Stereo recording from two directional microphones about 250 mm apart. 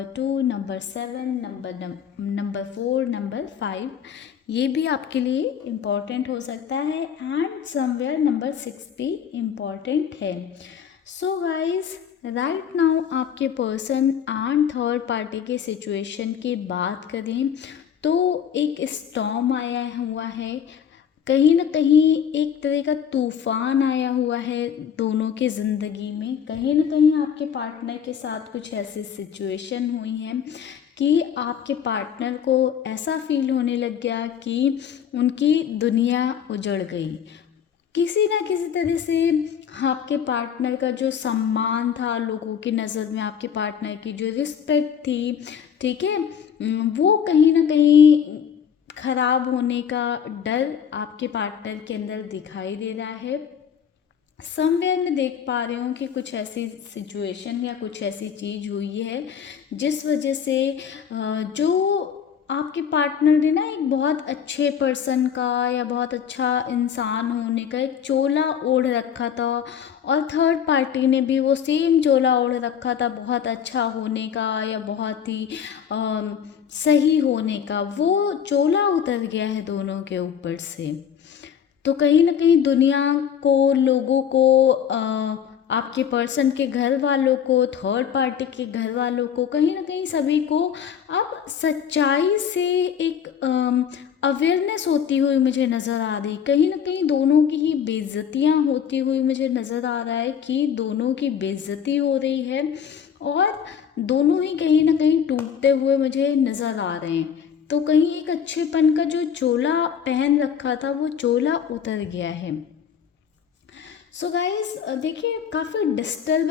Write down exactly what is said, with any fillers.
To, number seven, number number four, number five, ये भी आपके लिए इम्पॉर्टेंट हो सकता है एंड समवेयर नंबर सिक्स भी इम्पॉर्टेंट है। सो गाइस राइट नाउ आपके पर्सन एंड थर्ड पार्टी के सिचुएशन की बात करें तो एक स्टॉर्म आया हुआ है, कहीं ना कहीं एक तरह का तूफ़ान आया हुआ है दोनों के ज़िंदगी में। कहीं ना कहीं आपके पार्टनर के साथ कुछ ऐसी सिचुएशन हुई हैं कि आपके पार्टनर को ऐसा फील होने लग गया कि उनकी दुनिया उजड़ गई। किसी ना किसी तरह से आपके पार्टनर का जो सम्मान था लोगों की नज़र में, आपके पार्टनर की जो रिस्पेक्ट थी, ठीक है, वो कहीं ना कहीं ख़राब होने का डर आपके पार्टनर के अंदर दिखाई दे रहा है। समवेयर मैं देख पा रही हूँ कि कुछ ऐसी सिचुएशन या कुछ ऐसी चीज़ हुई है जिस वजह से जो आपके पार्टनर ने ना एक बहुत अच्छे पर्सन का या बहुत अच्छा इंसान होने का एक चोला ओढ़ रखा था और थर्ड पार्टी ने भी वो सेम चोला ओढ़ रखा था बहुत अच्छा होने का या बहुत ही आ, सही होने का। वो चोला उतर गया है दोनों के ऊपर से। तो कहीं ना कहीं दुनिया को, लोगों को, आ, आपके पर्सन के घर वालों को, थर्ड पार्टी के घर वालों को, कहीं ना कहीं सभी को अब सच्चाई से एक अवेयरनेस होती हुई मुझे नज़र आ रही। कहीं ना कहीं दोनों की ही बेइज्जतियाँ होती हुई मुझे नज़र आ रहा है कि दोनों की बेइज्जती हो रही है और दोनों ही कहीं ना कहीं टूटते हुए मुझे नज़र आ रहे हैं। तो कहीं एक अच्छेपन का जो चोला पहन रखा था वो चोला उतर गया है। सो गाइस देखिए काफ़ी डिस्टर्ब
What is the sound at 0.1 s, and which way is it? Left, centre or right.
A woman's voice, left.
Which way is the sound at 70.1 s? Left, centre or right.
Left.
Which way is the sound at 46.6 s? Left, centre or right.
Left.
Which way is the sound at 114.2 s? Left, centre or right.
Left.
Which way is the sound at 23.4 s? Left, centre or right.
Left.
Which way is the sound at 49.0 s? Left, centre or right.
Left.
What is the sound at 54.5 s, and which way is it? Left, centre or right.
A woman's voice, left.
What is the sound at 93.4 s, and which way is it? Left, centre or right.
A woman's voice, left.